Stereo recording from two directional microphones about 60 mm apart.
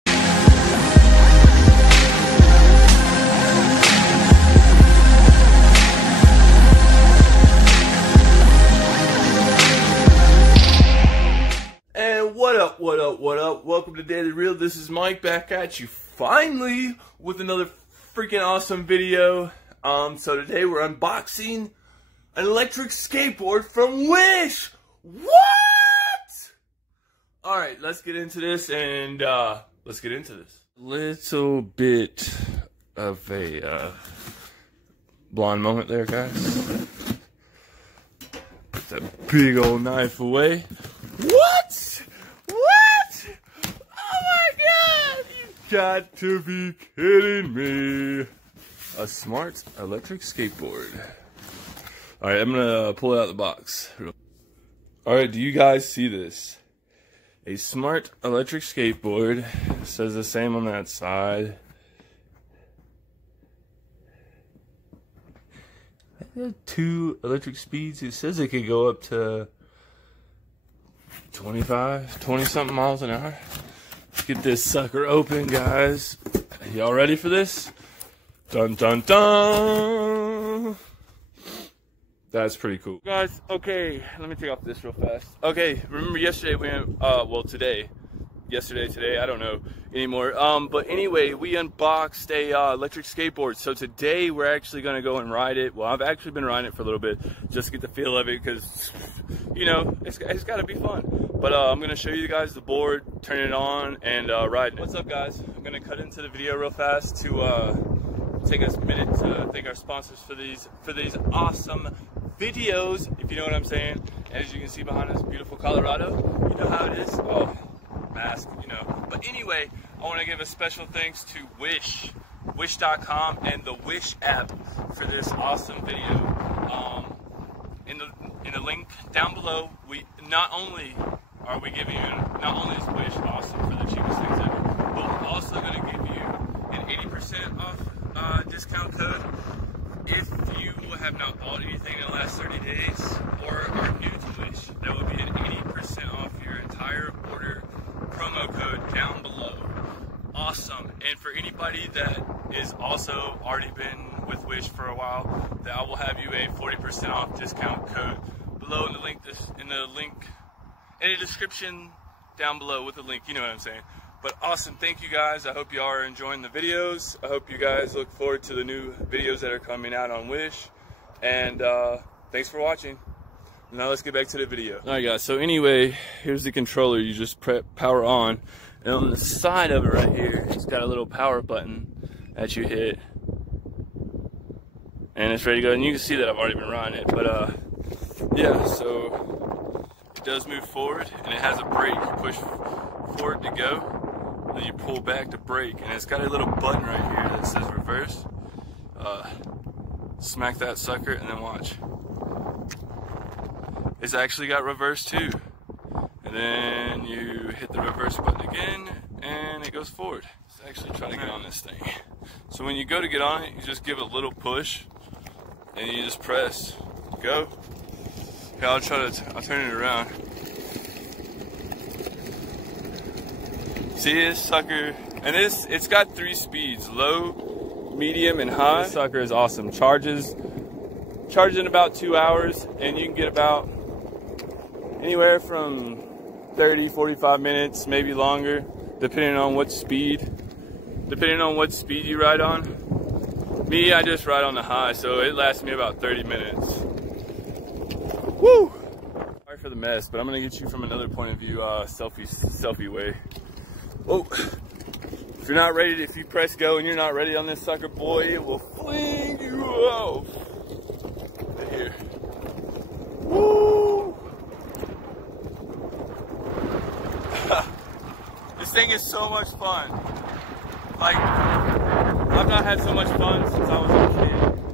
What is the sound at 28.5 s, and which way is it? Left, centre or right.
Mantra, left.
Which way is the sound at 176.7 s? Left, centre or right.
Centre.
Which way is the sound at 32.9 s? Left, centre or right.
Right.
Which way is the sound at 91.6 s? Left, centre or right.
Centre.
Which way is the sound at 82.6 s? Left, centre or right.
Centre.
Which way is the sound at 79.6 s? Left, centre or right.
Centre.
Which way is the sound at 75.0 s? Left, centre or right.
Centre.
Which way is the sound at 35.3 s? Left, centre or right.
Right.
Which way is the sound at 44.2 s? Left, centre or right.
Right.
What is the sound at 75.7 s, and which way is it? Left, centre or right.
Speech, right.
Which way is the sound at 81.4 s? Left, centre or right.
Centre.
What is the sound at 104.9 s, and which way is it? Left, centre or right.
Speech, left.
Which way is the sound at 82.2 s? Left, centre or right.
Centre.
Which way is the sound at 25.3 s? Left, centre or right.
Left.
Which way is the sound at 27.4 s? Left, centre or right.
Left.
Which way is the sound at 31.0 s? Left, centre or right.
Right.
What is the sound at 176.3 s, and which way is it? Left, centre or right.
Speech, left.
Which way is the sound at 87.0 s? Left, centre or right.
Centre.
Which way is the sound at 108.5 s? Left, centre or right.
Left.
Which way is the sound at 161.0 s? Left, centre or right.
Left.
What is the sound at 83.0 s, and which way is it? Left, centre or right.
Speech, centre.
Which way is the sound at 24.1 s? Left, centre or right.
Left.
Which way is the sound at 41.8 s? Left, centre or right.
Right.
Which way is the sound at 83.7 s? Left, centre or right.
Left.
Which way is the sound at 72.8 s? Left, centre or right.
Centre.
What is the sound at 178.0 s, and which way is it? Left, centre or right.
Speech, centre.